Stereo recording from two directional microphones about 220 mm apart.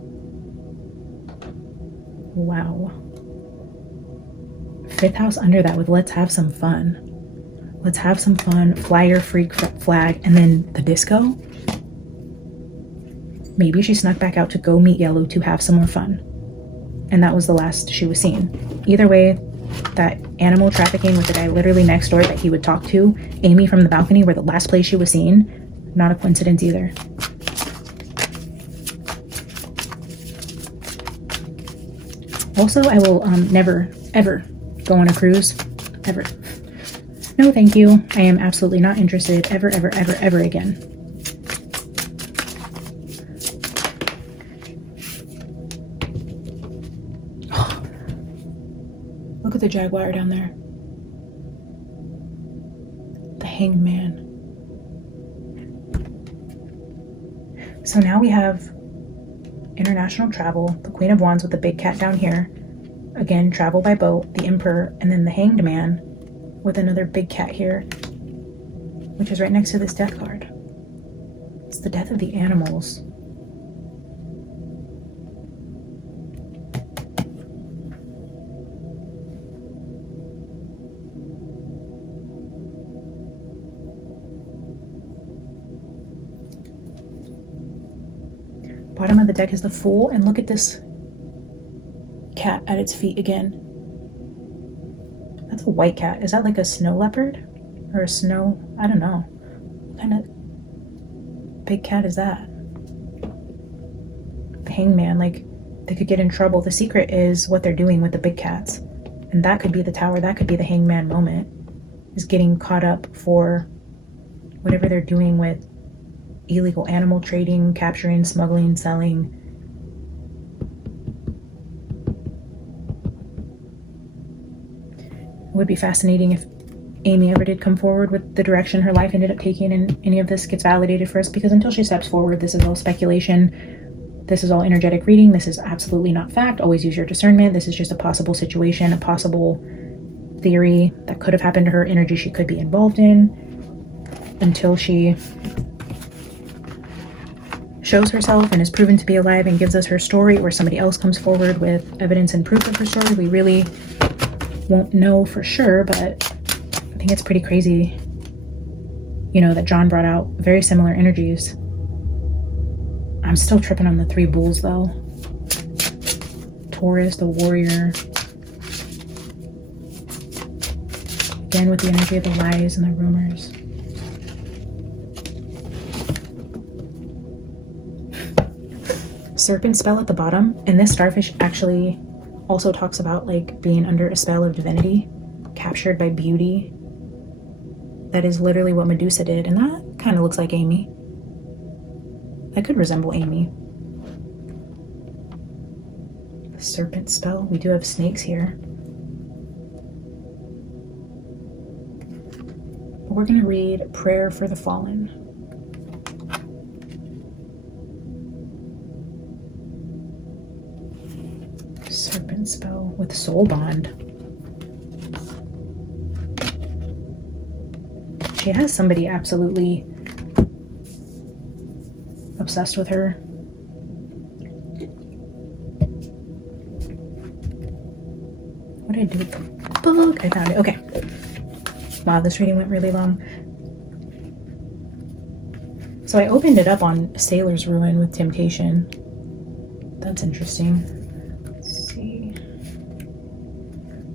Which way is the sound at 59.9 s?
40° right (ahead or behind).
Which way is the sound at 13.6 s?
45° right (ahead or behind).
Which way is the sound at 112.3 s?
40° right (ahead or behind).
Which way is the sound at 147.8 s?
45° right (ahead or behind).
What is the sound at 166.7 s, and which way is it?
Speech, 45° right (ahead or behind).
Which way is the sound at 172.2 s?
Centre (ahead or behind).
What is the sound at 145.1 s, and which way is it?
Speech, 5° right (ahead or behind).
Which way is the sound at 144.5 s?
45° right (ahead or behind).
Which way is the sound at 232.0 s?
40° right (ahead or behind).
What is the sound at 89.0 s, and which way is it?
Speech, 40° right (ahead or behind).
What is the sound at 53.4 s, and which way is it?
Whispering, 35° right (ahead or behind).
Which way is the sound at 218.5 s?
45° right (ahead or behind).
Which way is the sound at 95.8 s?
35° right (ahead or behind).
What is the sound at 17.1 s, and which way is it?
Speech, 45° right (ahead or behind).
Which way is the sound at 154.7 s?
45° right (ahead or behind).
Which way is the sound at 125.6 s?
45° right (ahead or behind).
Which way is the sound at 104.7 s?
40° right (ahead or behind).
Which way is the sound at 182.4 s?
30° right (ahead or behind).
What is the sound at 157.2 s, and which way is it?
Speech, 45° right (ahead or behind).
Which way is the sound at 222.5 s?
45° right (ahead or behind).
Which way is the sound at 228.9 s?
45° right (ahead or behind).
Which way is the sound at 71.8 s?
40° right (ahead or behind).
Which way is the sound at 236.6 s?
30° right (ahead or behind).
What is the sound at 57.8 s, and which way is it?
A woman's voice, 45° right (ahead or behind).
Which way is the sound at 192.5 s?
30° right (ahead or behind).